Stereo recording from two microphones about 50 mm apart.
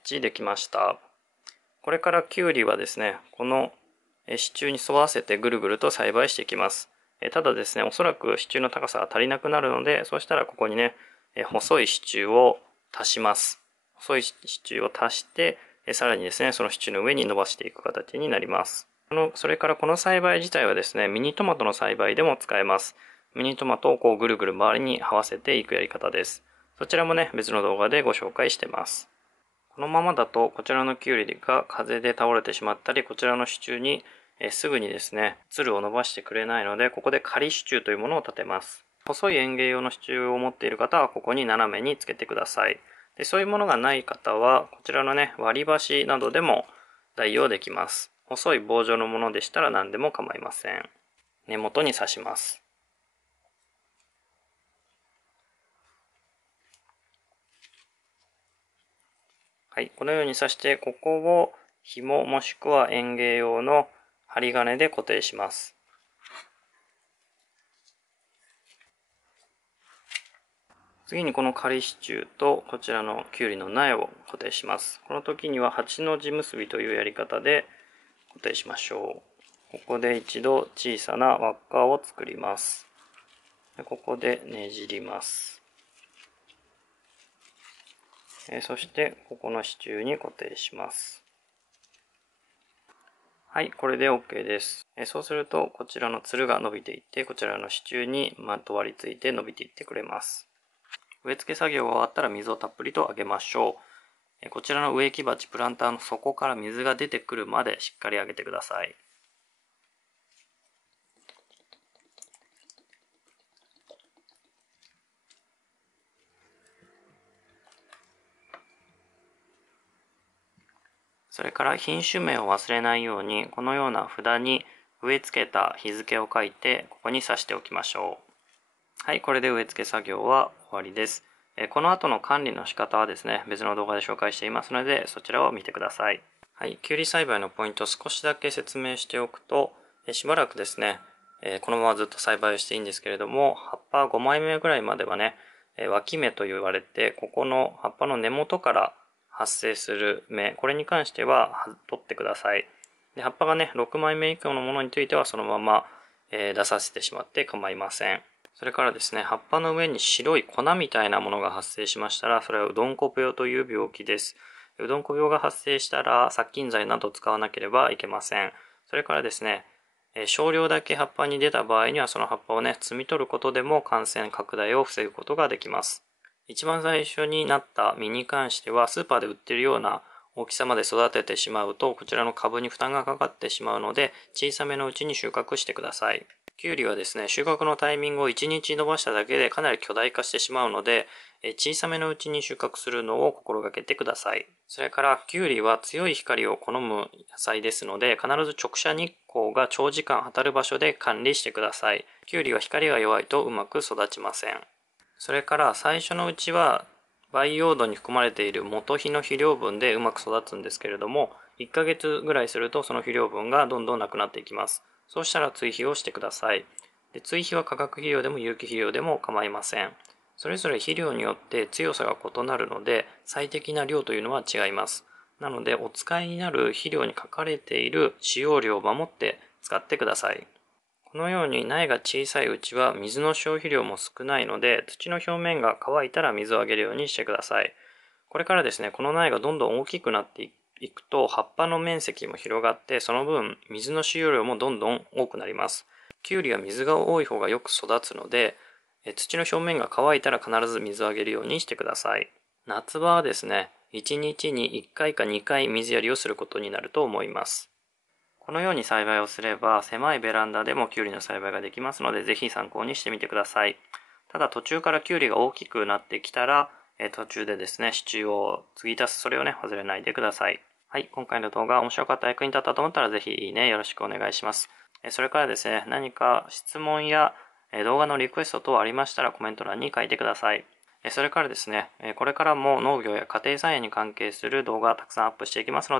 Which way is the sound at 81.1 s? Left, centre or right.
Centre.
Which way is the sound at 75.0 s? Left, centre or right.
Centre.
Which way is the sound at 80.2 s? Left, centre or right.
Left.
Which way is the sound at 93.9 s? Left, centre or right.
Centre.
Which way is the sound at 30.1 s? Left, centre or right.
Centre.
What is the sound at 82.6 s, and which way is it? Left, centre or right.
Speech, left.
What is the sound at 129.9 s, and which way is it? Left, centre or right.
Speech, centre.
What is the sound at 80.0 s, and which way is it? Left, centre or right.
Speech, centre.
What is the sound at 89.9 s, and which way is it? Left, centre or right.
Speech, centre.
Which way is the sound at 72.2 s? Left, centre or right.
Centre.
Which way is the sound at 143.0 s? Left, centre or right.
Centre.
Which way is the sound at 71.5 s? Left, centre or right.
Left.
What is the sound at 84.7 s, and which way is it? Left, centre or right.
Speech, left.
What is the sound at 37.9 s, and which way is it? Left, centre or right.
Speech, centre.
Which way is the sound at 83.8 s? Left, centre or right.
Centre.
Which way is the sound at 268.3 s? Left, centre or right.
Centre.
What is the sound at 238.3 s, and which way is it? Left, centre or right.
Speech, centre.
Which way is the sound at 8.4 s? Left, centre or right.
Centre.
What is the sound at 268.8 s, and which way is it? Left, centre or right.
Speech, left.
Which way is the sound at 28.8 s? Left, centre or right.
Centre.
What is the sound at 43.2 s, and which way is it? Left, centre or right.
Speech, left.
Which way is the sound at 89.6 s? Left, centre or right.
Left.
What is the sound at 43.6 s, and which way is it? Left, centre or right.
Speech, centre.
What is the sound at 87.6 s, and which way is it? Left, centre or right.
Dog, centre.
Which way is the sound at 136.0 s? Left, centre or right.
Centre.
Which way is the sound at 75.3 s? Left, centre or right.
Left.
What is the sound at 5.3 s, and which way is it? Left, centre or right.
Speech, centre.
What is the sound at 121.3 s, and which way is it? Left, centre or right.
Speech, centre.